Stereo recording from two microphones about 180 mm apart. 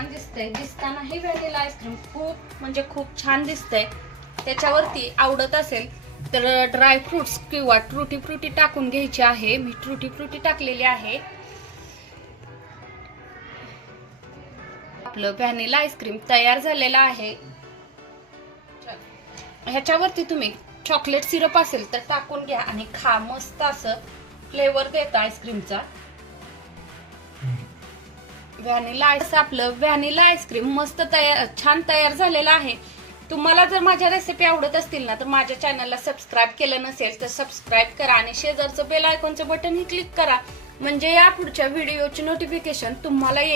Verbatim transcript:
दिसतंय, दिसताना ही vanilla ice cream खूप म्हणजे खूप छान दिसतंय. त्याच्यावरती आवडत असेल तर ड्राय फ्रुट्स किंवा ट्रुटी फ्रुटी टाकून घ्यायची आहे. मी ट्रुटी फ्रुटी टाकलेली आहे. आपलं व्हॅनिला आईस्क्रीम तयार झालेलं आहे. ह्याच्यावरती तुम्ही चॉकलेट सिरप असेल तर टाकून घ्या आणि खा. मस्त असं फ्लेवर देतं आईस्क्रीमचा. व्हॅनिला आईस आपलं व्हॅनिला आईस्क्रीम मस्त तयार छान तयार झालेलं आहे. तुम्हाला जर माझ्या रेसिपी आवडत असतील ना तर माझ्या चॅनलला सबस्क्राईब केलं नसेल तर सबस्क्राईब करा आणि शेजारचं बेल आयकॉनचं बटन ही क्लिक करा म्हणजे या पुढच्या व्हिडिओची नोटिफिकेशन तुम्हाला येईल.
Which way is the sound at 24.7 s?
35° right (ahead or behind).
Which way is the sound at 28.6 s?
35° right (ahead or behind).